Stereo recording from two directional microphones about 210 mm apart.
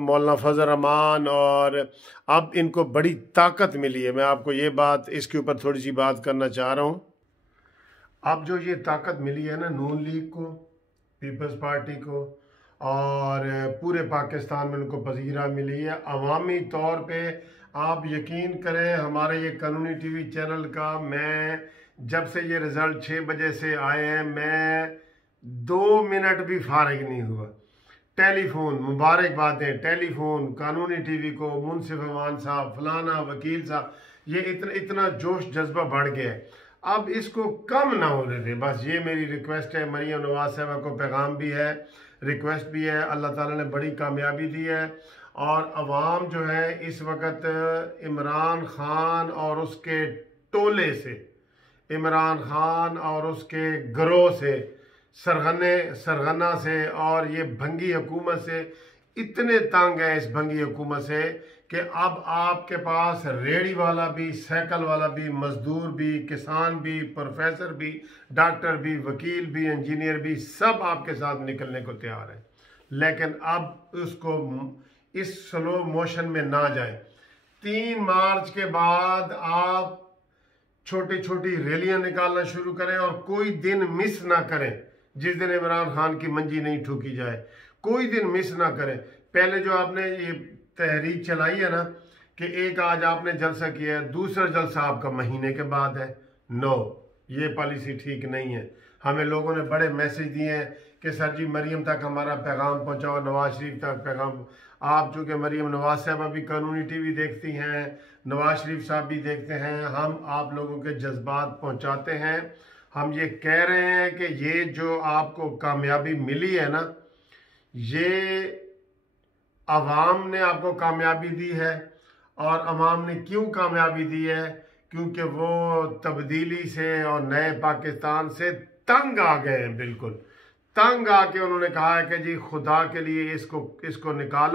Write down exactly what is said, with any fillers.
मौलाना फजल रहमान, और अब इनको बड़ी ताकत मिली है। मैं आपको ये बात, इसके ऊपर थोड़ी सी बात करना चाह रहा हूँ। अब जो ये ताकत मिली है ना नून लीग को, पीपल्स पार्टी को, और पूरे पाकिस्तान में उनको पजीरा मिली है अवामी तौर पे। आप यकीन करें, हमारे ये कानूनी टीवी चैनल का मैं जब से ये रिज़ल्ट छः बजे से आए हैं, मैं दो मिनट भी फारिग नहीं हुआ। टेलीफोन, मुबारकबादें, टेलीफोन कानूनी टीवी को, मुनसिफ अमान साहब, फलाना वकील साहब, ये इतना इतना जोश जज्बा बढ़ गया है। अब इसको कम ना होने दें, बस ये मेरी रिक्वेस्ट है। मरियम नवाज साहबा को पैगाम भी है, रिक्वेस्ट भी है। अल्लाह ताला ने बड़ी कामयाबी दी है और अवाम जो है इस वक्त इमरान खान और उसके टोले से, इमरान खान और उसके गिरोह से, सरगने सरगना से और ये भंगी हुकूमत से इतने तंग है, इस भंगी हुकूमत से, कि अब आपके पास रेड़ी वाला भी, साइकिल वाला भी, मजदूर भी, किसान भी, प्रोफेसर भी, डॉक्टर भी, वकील भी, इंजीनियर भी, सब आपके साथ निकलने को तैयार है। लेकिन अब उसको इस स्लो मोशन में ना जाए। तीन मार्च के बाद आप छोटी छोटी रैलियां निकालना शुरू करें और कोई दिन मिस ना करें जिस दिन इमरान खान की मंजी नहीं ठोकी जाए, कोई दिन मिस ना करें। पहले जो आपने ये तहरीक चलाई है ना कि एक आज आपने जलसा किया है, दूसरा जलसा आपका महीने के बाद है, नो, ये पॉलिसी ठीक नहीं है। हमें लोगों ने बड़े मैसेज दिए हैं कि सर जी मरियम तक हमारा पैगाम पहुंचाओ, नवाज शरीफ तक पैगाम। आप चूँकि मरियम नवाज साहबा भी कानूनी टीवी देखती हैं, नवाज शरीफ साहब भी देखते हैं, हम आप लोगों के जज्बात पहुंचाते हैं। हम ये कह रहे हैं कि ये जो आपको कामयाबी मिली है ना, ये अवाम ने आपको कामयाबी दी है। और अवाम ने क्यों कामयाबी दी है? क्योंकि वो तब्दीली से और नए पाकिस्तान से तंग आ गए हैं, बिल्कुल तंग आके उन्होंने कहा है कि जी खुदा के लिए इसको इसको निकालो।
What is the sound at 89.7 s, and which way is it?
A man's voice, centre (ahead or behind).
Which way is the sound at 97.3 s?
5° left (ahead or behind).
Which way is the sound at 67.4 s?
Centre (ahead or behind).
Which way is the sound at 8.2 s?
Centre (ahead or behind).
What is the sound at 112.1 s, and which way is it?
A man's voice, 5° left (ahead or behind).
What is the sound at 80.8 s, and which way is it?
A man's voice, 5° left (ahead or behind).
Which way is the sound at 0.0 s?
5° left (ahead or behind).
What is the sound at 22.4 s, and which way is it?
A man's voice, 5° left (ahead or behind).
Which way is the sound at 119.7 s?
5° left (ahead or behind).